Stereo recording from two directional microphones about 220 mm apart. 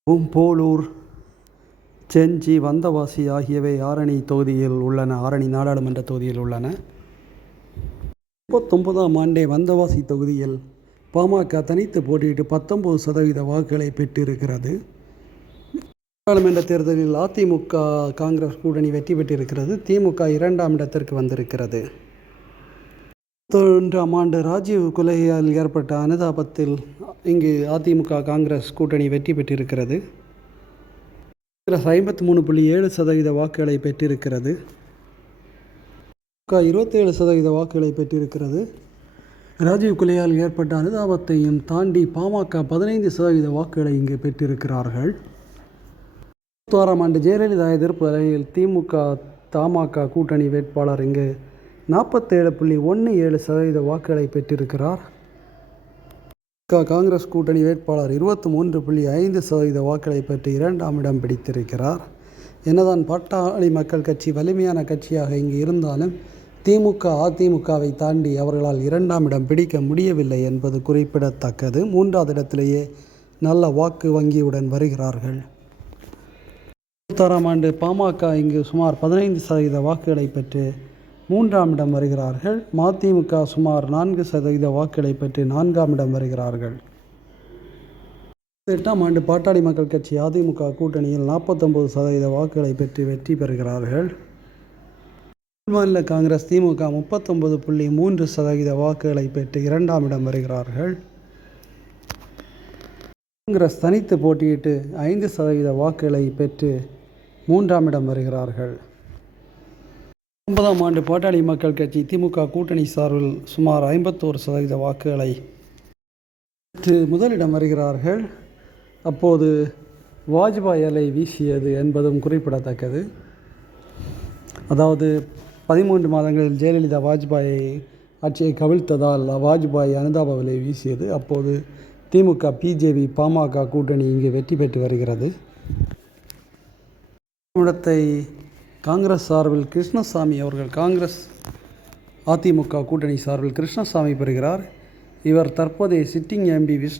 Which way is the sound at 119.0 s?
Centre (ahead or behind).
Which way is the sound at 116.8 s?
15° right (ahead or behind).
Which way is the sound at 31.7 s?
5° left (ahead or behind).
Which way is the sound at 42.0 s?
5° right (ahead or behind).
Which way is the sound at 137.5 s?
5° right (ahead or behind).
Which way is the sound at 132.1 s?
10° left (ahead or behind).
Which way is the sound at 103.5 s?
10° right (ahead or behind).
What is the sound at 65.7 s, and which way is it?
A man's voice, 25° left (ahead or behind).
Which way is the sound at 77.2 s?
10° right (ahead or behind).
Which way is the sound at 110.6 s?
5° right (ahead or behind).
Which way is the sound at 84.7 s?
Centre (ahead or behind).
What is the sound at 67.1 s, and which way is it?
A man's voice, 25° left (ahead or behind).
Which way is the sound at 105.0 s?
Centre (ahead or behind).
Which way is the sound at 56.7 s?
20° right (ahead or behind).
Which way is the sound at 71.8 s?
5° left (ahead or behind).